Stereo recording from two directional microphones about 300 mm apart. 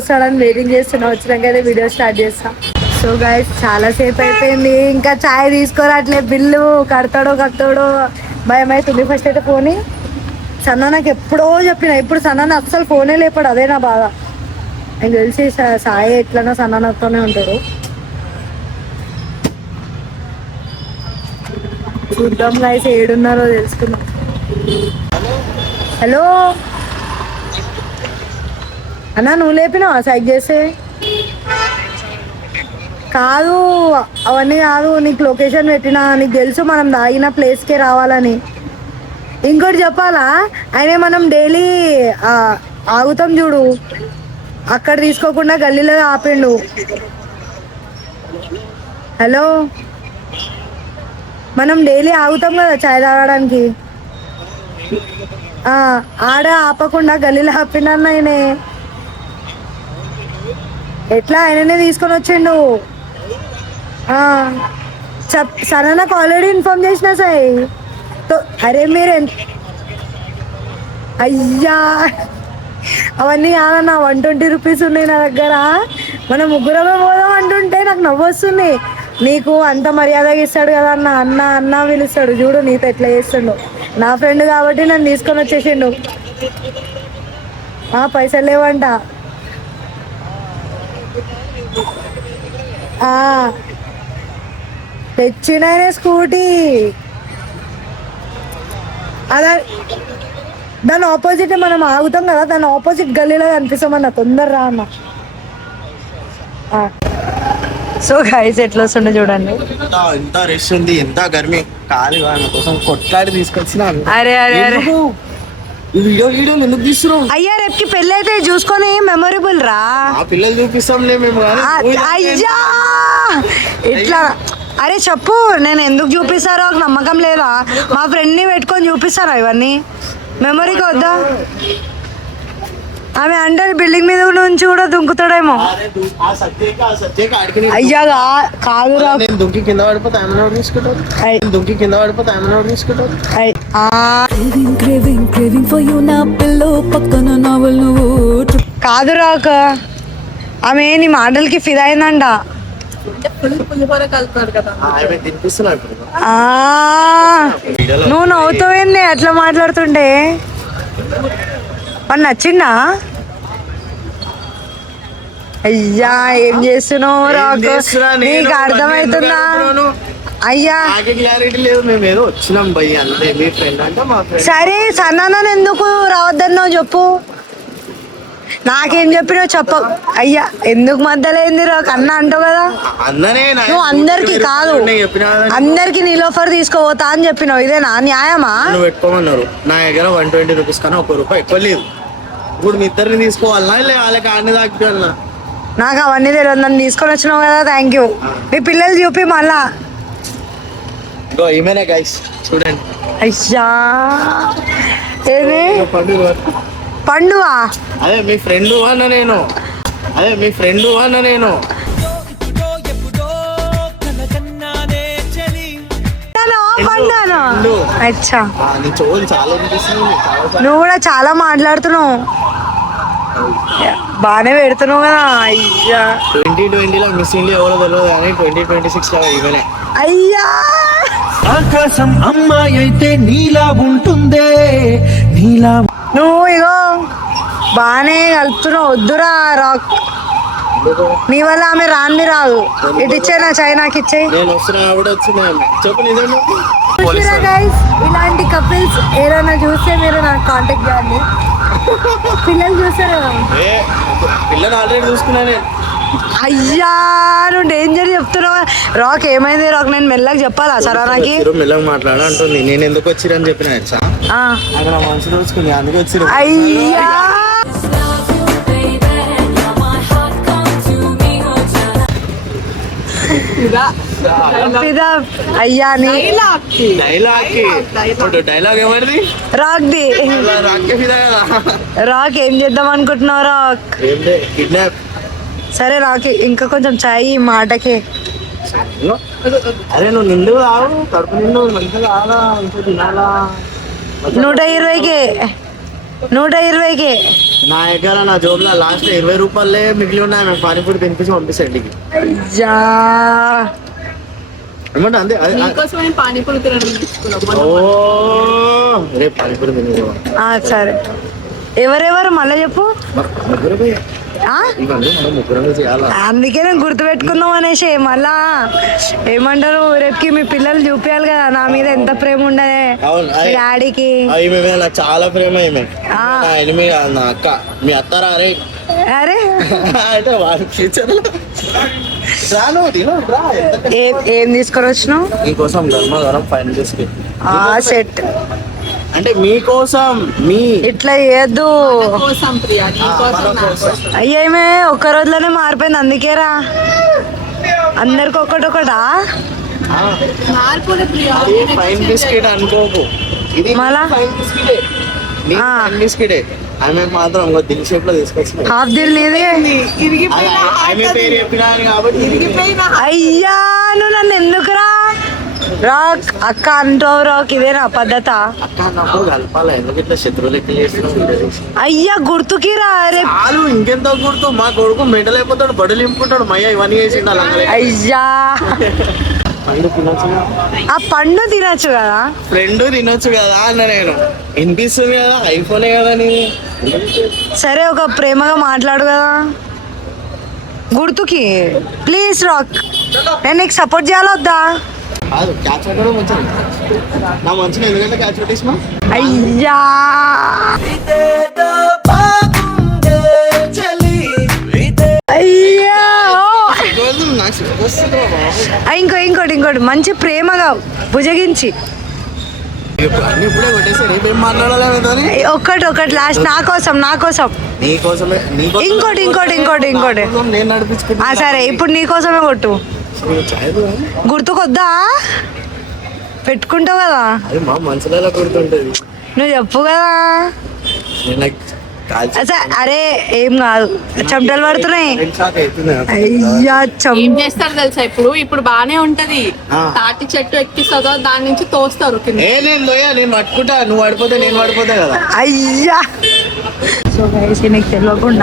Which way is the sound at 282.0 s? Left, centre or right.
Centre.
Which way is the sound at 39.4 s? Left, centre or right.
Centre.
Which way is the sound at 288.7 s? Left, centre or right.
Right.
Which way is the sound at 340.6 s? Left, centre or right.
Centre.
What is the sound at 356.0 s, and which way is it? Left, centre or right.
Speech, right.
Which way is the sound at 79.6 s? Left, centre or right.
Centre.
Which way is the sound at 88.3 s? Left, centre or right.
Centre.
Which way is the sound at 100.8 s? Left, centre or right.
Centre.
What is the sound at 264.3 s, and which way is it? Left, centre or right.
Speech, centre.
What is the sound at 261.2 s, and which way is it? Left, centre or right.
A woman's voice, centre.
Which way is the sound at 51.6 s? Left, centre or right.
Centre.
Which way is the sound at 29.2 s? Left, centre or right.
Centre.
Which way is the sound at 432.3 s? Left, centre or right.
Centre.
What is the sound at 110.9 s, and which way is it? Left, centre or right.
Speech, centre.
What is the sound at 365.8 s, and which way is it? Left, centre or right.
Speech, centre.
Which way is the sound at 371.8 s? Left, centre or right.
Centre.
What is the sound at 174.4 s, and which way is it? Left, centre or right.
A man's voice, centre.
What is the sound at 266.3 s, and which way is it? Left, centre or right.
Speech, centre.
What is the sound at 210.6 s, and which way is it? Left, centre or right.
Speech, right.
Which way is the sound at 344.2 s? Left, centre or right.
Centre.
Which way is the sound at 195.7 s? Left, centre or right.
Centre.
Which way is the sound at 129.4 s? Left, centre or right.
Centre.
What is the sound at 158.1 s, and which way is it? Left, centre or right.
Speech, centre.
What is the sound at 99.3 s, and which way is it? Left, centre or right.
A woman's voice, centre.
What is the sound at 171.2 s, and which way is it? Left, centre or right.
Speech, right.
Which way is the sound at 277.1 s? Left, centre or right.
Right.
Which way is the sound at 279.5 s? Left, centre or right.
Centre.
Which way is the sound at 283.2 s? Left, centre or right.
Centre.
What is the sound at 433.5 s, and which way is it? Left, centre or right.
A woman's voice, centre.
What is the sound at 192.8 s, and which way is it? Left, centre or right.
Speech, right.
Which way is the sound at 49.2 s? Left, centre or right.
Centre.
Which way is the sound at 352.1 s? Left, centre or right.
Right.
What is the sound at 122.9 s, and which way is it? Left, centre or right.
Speech, centre.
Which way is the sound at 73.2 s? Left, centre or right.
Centre.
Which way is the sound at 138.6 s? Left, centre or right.
Centre.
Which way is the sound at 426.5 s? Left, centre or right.
Centre.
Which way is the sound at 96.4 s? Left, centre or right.
Right.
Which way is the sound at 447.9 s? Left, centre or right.
Centre.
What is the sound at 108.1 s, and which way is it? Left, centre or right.
Speech, centre.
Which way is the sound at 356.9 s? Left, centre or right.
Centre.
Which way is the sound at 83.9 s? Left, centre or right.
Centre.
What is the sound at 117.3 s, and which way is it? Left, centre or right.
Speech, right.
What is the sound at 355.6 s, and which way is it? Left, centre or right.
Speech, centre.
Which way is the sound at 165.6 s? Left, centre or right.
Centre.